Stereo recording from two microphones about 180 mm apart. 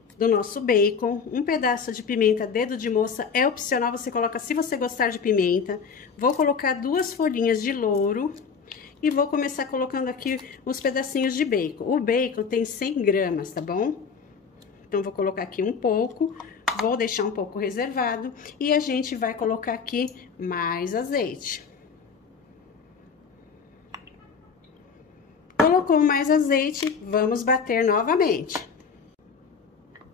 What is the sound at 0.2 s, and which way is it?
A woman's voice, 50° left (ahead or behind).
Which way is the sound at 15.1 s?
55° left (ahead or behind).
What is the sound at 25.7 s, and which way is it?
A woman's voice, 50° left (ahead or behind).